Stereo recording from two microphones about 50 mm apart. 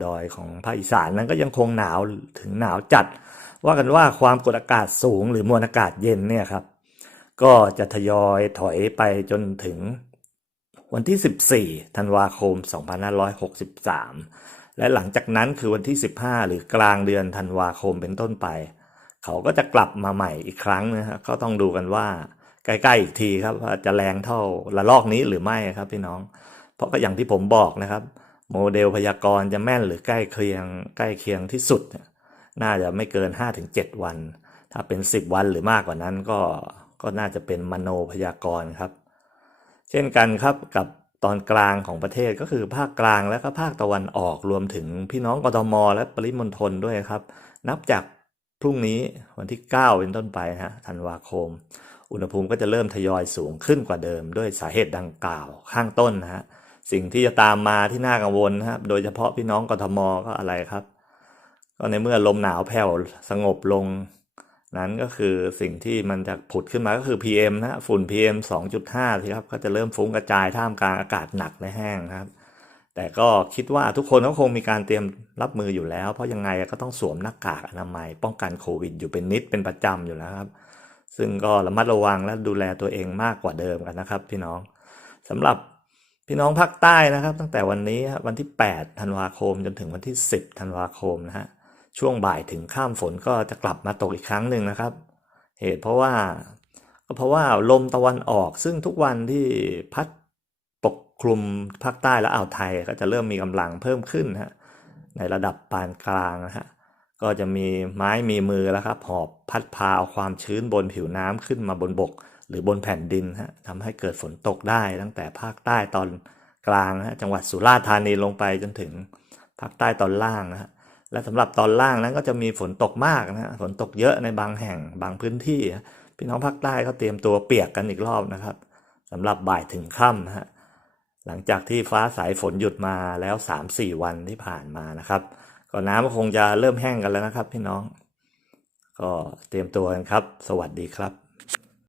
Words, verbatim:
ดอยของภาคอีสานนั้นก็ยังคงหนาวถึงหนาวจัดว่ากันว่าความกดอากาศสูงหรือมวลอากาศเย็นเนี่ยครับก็จะทยอยถอยไปจนถึงวันที่สิบสี่ธันวาคมสองพันห้าร้อยหกสิบสามและหลังจากนั้นคือวันที่สิบห้าหรือกลางเดือนธันวาคมเป็นต้นไปเขาก็จะกลับมาใหม่อีกครั้งนะฮะก็ต้องดูกันว่าใกล้ๆอีกทีครับว่าจะแรงเท่าระลอกนี้หรือไม่ครับพี่น้องเพราะก็อย่างที่ผมบอกนะครับโมเดลพยากรณ์จะแม่นหรือใกล้เคียงใกล้เคียงที่สุดน่าจะไม่เกิน ห้าถึงเจ็ด วันถ้าเป็นสิบวันหรือมากกว่านั้นก็ก็น่าจะเป็นมโนพยากรณ์ครับเช่นกันครับกับตอนกลางของประเทศก็คือภาคกลางและก็ภาคตะวันออกรวมถึงพี่น้องกทมและปริมณฑลด้วยครับนับจากพรุ่งนี้วันที่เก้าเป็นต้นไปฮะธันวาคมอุณหภูมิก็จะเริ่มทยอยสูงขึ้นกว่าเดิมด้วยสาเหตุดังกล่าวข้างต้นนะฮะสิ่งที่จะตามมาที่น่ากังวลนะครับโดยเฉพาะพี่น้องกทมก็อะไรครับก็ในเมื่อลมหนาวแผ่วสงบลงนั้นก็คือสิ่งที่มันจะผุดขึ้นมาก็คือ พี เอ็ม นะฝุ่น พี เอ็ม สองจุดห้า สิครับก็จะเริ่มฟุ้งกระจายท่ามกลางอากาศหนักและแห้งครับแต่ก็คิดว่าทุกคนก็คงมีการเตรียมรับมืออยู่แล้วเพราะยังไงก็ต้องสวมหน้ากากอนามัยป้องกันโควิดอยู่เป็นนิดเป็นประจำอยู่แล้วครับซึ่งก็ระมัดระวังและดูแลตัวเองมากกว่าเดิมกันนะครับพี่น้องสำหรับพี่น้องภาคใต้นะครับตั้งแต่วันนี้วันที่แปดธันวาคมจนถึงวันที่สิบธันวาคมนะฮะช่วงบ่ายถึงค่ำฝนก็จะกลับมาตกอีกครั้งหนึ่งนะครับเหตุเพราะว่าก็เพราะว่าลมตะวันออกซึ่งทุกวันที่พัดปกคลุมภาคใต้และอ่าวไทยก็จะเริ่มมีกำลังเพิ่มขึ้นฮะในระดับปานกลางนะฮะก็จะมีไม้มีมือแล้วครับหอบพัดพาเอาความชื้นบนผิวน้ำขึ้นมาบนบกหรือบนแผ่นดินฮะทำให้เกิดฝนตกได้ตั้งแต่ภาคใต้ตอนกลางฮะจังหวัดสุราษฎร์ธานีลงไปจนถึงภาคใต้ตอนล่างนะฮะและสำหรับตอนล่างนั้นก็จะมีฝนตกมากนะฮะฝนตกเยอะในบางแห่งบางพื้นที่พี่น้องภาคใต้ก็เตรียมตัวเปียกกันอีกรอบนะครับสำหรับบ่ายถึงค่ำนะฮะหลังจากที่ฟ้าใสฝนหยุดมาแล้ว สามถึงสี่ วันที่ผ่านมานะครับก็น้ำคงจะเริ่มแห้งกันแล้วนะครับพี่น้องก็เตรียมตัวกันครับสวัสดีครับ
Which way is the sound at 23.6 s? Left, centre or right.
Left.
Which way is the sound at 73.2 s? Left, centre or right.
Left.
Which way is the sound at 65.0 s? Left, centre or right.
Left.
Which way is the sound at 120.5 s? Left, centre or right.
Left.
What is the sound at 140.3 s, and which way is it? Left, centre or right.
Speech, left.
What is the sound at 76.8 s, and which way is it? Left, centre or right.
Speech, centre.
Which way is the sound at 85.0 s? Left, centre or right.
Left.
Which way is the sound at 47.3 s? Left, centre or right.
Left.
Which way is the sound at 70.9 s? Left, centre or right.
Left.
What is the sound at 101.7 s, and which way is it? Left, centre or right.
Speech, left.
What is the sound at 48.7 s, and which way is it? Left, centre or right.
Speech, left.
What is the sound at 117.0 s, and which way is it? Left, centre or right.
Speech, left.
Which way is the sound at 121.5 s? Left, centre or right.
Left.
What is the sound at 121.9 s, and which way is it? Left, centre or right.
Speech, left.